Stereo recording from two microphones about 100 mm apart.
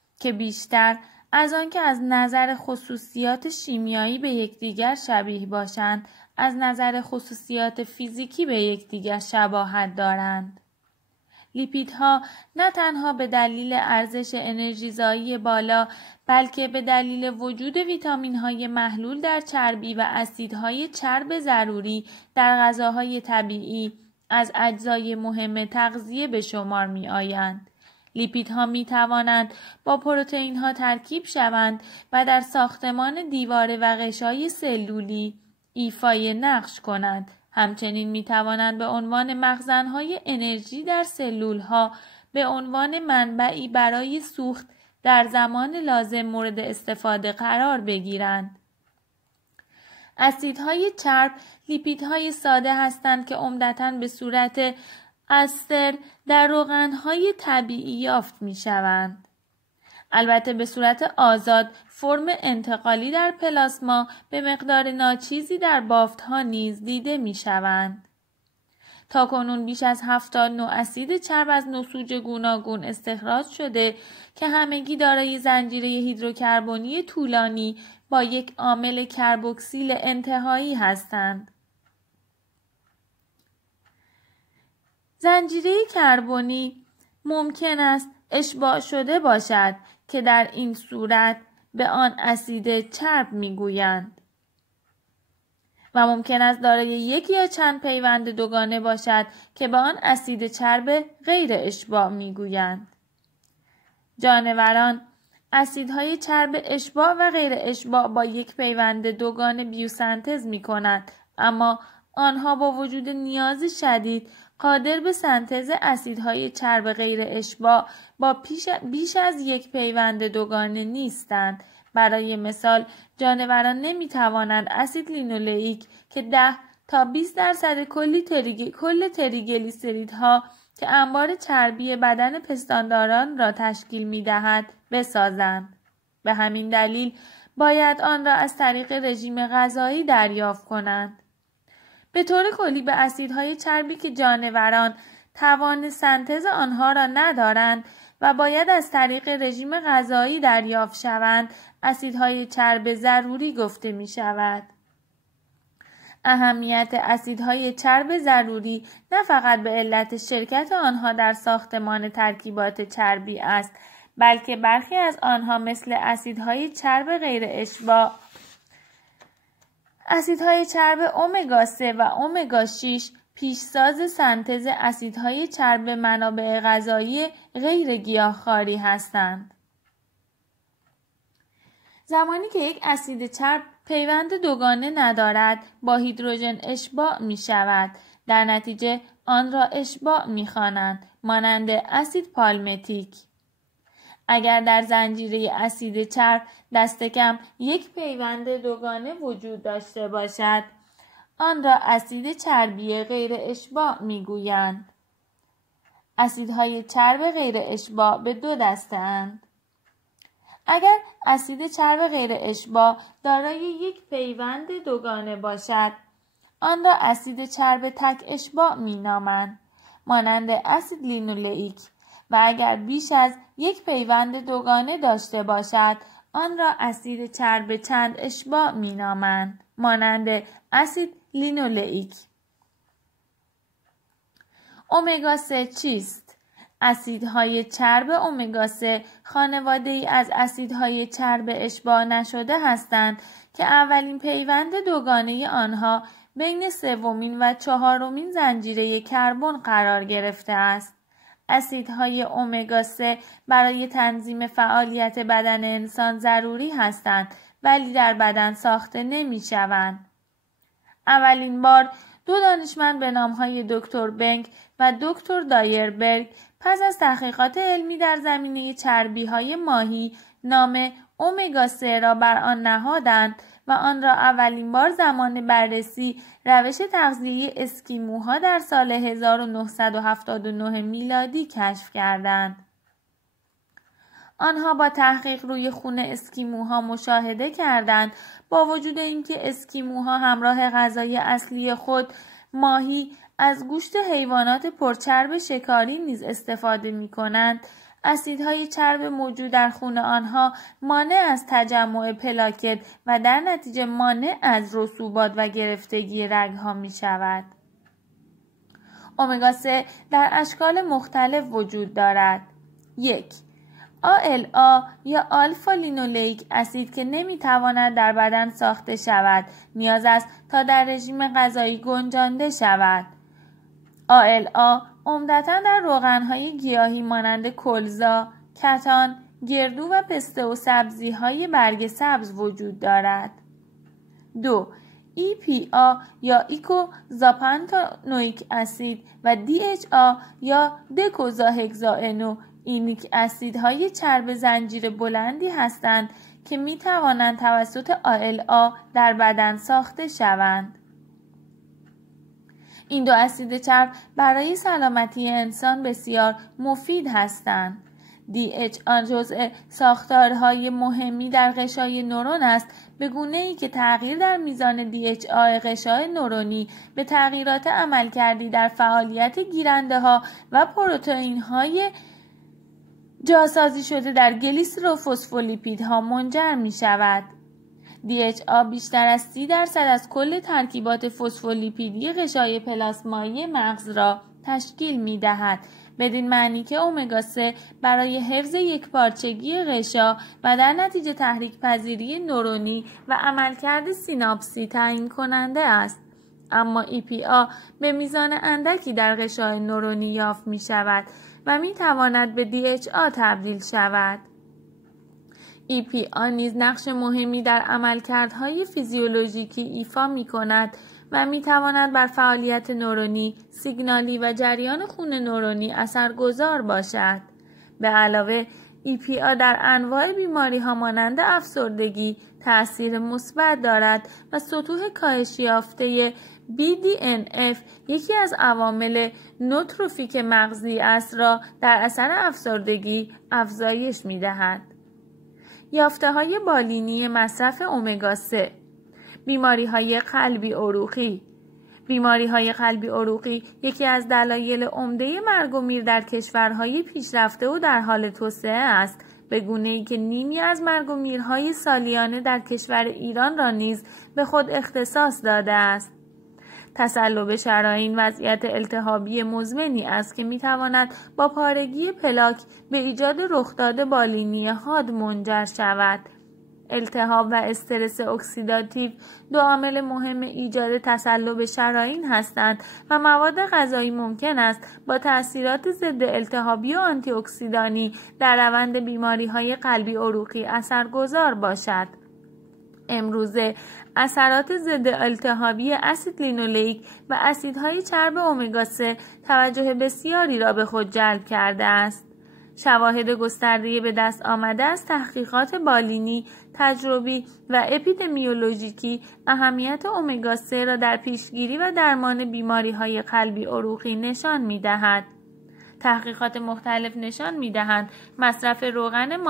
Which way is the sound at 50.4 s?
40° left (ahead or behind).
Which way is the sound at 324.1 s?
30° left (ahead or behind).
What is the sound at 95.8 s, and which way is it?
A woman's voice, 40° left (ahead or behind).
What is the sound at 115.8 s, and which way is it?
A woman's voice, 35° left (ahead or behind).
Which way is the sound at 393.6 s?
25° left (ahead or behind).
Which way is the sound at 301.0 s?
30° left (ahead or behind).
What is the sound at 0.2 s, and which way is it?
A woman's voice, 35° left (ahead or behind).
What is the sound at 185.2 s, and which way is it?
Speech, 35° left (ahead or behind).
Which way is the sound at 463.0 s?
30° left (ahead or behind).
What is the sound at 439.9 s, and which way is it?
A woman's voice, 25° left (ahead or behind).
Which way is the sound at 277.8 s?
30° left (ahead or behind).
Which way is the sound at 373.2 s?
40° left (ahead or behind).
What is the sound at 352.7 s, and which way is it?
A woman's voice, 35° left (ahead or behind).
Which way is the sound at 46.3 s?
45° left (ahead or behind).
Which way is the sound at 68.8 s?
45° left (ahead or behind).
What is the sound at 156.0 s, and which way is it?
A woman's voice, 30° left (ahead or behind).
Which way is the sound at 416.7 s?
35° left (ahead or behind).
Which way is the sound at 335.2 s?
30° left (ahead or behind).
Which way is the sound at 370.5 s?
35° left (ahead or behind).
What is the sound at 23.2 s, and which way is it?
A woman's voice, 40° left (ahead or behind).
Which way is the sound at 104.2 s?
35° left (ahead or behind).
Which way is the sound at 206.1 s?
35° left (ahead or behind).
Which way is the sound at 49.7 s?
45° left (ahead or behind).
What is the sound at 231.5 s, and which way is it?
A woman's voice, 30° left (ahead or behind).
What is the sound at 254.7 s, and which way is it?
A woman's voice, 35° left (ahead or behind).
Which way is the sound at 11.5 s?
40° left (ahead or behind).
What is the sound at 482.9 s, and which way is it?
A woman's voice, 25° left (ahead or behind).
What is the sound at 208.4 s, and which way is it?
A woman's voice, 40° left (ahead or behind).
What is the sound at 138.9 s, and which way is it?
A woman's voice, 40° left (ahead or behind).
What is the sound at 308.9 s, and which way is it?
A woman's voice, 35° left (ahead or behind).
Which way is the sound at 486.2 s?
25° left (ahead or behind).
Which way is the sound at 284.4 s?
30° left (ahead or behind).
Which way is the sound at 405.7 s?
35° left (ahead or behind).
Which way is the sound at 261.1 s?
30° left (ahead or behind).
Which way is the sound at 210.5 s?
35° left (ahead or behind).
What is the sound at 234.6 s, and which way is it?
A woman's voice, 40° left (ahead or behind).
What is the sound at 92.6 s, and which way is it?
A woman's voice, 40° left (ahead or behind).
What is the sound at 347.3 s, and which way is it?
A woman's voice, 35° left (ahead or behind).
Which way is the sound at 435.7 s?
30° left (ahead or behind).